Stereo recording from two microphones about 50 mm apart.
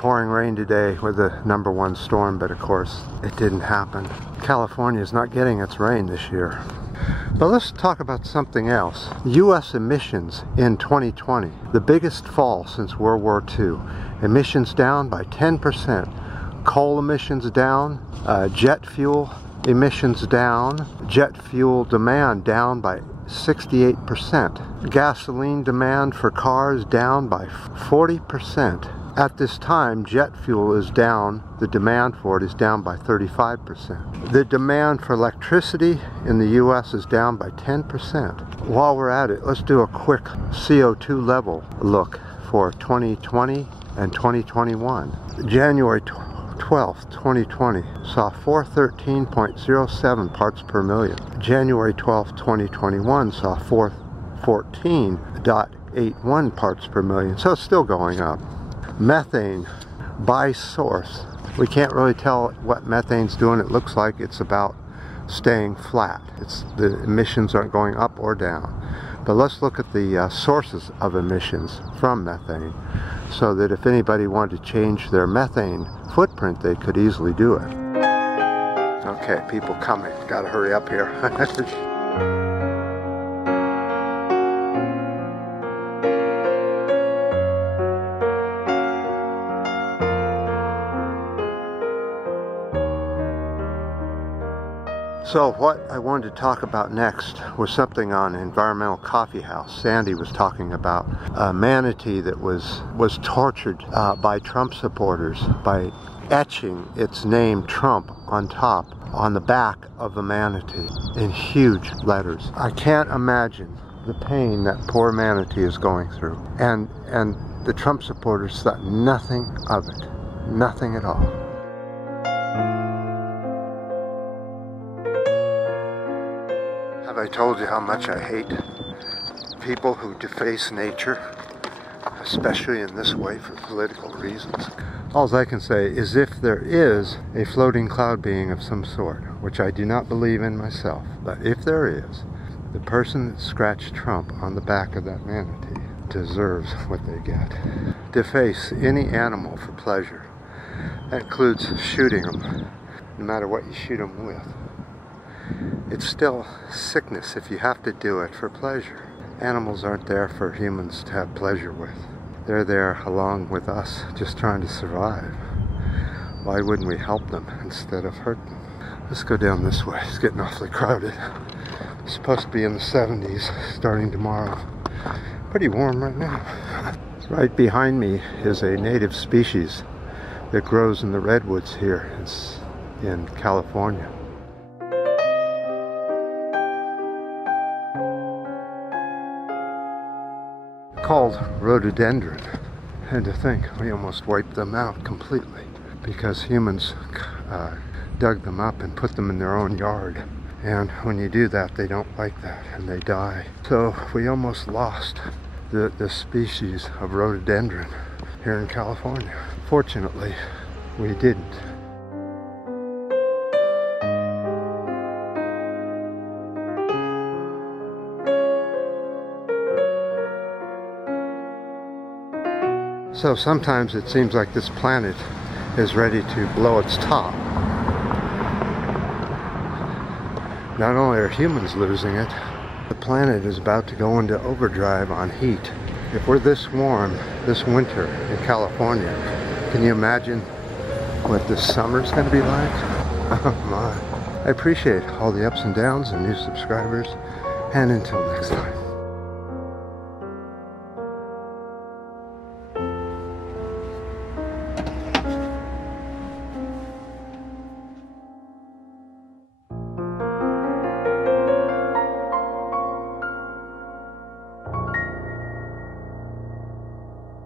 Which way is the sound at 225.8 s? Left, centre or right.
Centre.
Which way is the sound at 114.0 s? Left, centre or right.
Centre.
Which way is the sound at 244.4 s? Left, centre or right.
Centre.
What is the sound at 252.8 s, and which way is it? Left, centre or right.
Music, centre.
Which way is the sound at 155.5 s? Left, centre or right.
Centre.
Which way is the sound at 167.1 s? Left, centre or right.
Centre.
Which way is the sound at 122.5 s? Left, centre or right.
Centre.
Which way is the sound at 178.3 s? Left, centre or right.
Centre.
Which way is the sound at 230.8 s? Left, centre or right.
Centre.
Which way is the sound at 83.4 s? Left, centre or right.
Centre.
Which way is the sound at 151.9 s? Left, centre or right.
Centre.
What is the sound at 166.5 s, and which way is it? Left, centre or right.
Speech, centre.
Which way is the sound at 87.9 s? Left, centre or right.
Centre.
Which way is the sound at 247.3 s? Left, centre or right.
Centre.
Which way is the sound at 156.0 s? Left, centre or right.
Centre.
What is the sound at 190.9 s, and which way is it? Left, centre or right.
Speech, centre.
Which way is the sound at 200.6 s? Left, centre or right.
Centre.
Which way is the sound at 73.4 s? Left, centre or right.
Centre.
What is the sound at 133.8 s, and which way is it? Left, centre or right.
Speech, centre.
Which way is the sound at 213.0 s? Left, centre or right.
Centre.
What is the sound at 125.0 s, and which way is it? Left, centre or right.
Music, centre.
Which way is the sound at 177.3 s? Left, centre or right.
Centre.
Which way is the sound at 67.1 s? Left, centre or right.
Centre.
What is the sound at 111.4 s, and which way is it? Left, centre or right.
Speech, centre.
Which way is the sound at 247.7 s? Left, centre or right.
Centre.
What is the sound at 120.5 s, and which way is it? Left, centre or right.
Speech, centre.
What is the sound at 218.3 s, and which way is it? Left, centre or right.
Music, centre.